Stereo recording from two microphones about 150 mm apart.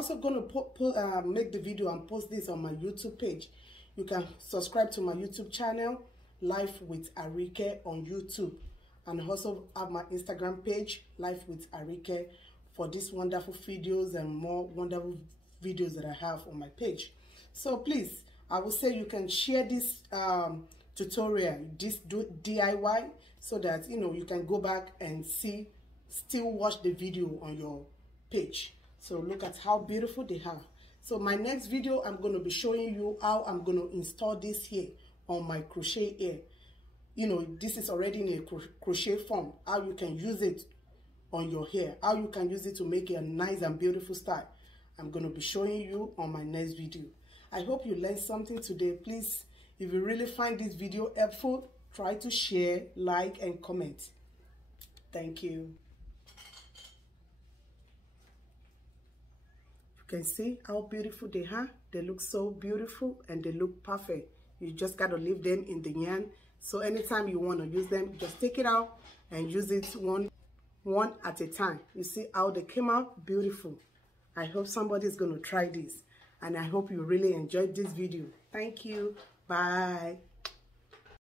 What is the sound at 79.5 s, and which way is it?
Finger snapping, 10° left (ahead or behind).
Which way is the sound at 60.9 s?
15° left (ahead or behind).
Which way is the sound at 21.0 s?
35° left (ahead or behind).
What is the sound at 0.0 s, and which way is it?
Speech, 35° left (ahead or behind).